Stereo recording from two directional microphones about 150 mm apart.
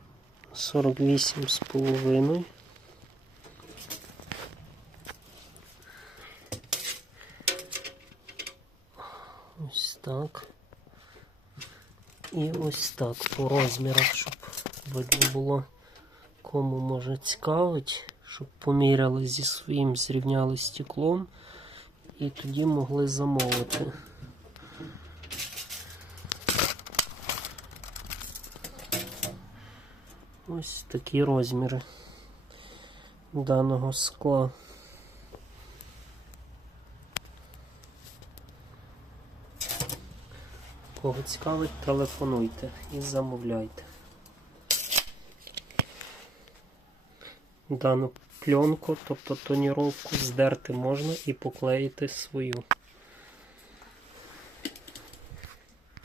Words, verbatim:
сорок вісім з половиною. Ось так. І ось так по розмірах, щоб видно було, кому може цікавить, щоб поміряли зі своїм, зрівняли стеклом і тоді могли замовити. Ось такі розміри даного скла. Кого цікавить, телефонуйте і замовляйте. Дану пленку, тобто тоніровку, здерти можна і поклеїти свою.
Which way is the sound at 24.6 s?
20° right (ahead or behind).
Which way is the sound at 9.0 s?
25° right (ahead or behind).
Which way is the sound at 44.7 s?
55° right (ahead or behind).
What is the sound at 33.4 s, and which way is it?
Speech, 30° right (ahead or behind).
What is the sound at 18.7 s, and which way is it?
Speech, 30° right (ahead or behind).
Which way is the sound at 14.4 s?
15° left (ahead or behind).